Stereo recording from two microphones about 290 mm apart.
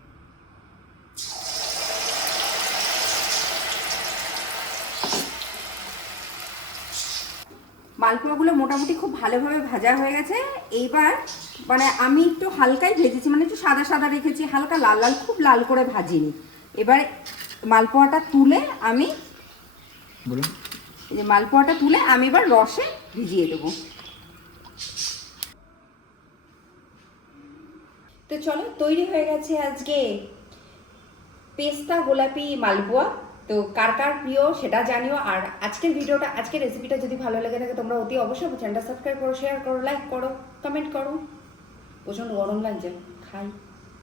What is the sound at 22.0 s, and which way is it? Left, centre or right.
A woman's voice, centre.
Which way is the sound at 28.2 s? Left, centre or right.
Centre.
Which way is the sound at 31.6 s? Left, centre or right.
Centre.